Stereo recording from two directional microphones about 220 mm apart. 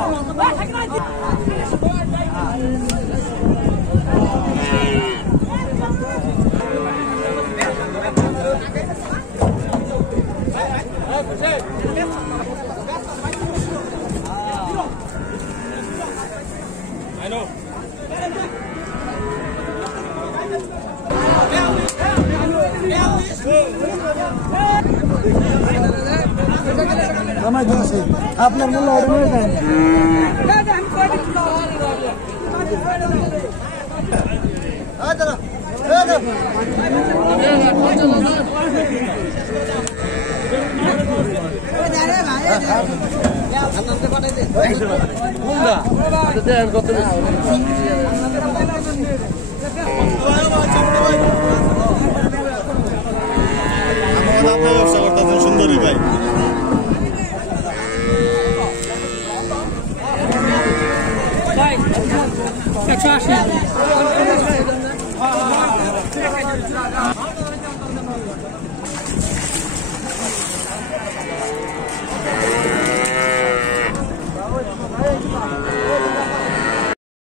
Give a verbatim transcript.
আপনার মূল্য অর্ডার হয়ে যায় সুন্দরী ভাই একশো আশি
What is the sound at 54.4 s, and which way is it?
Cattle, 35° right (ahead or behind).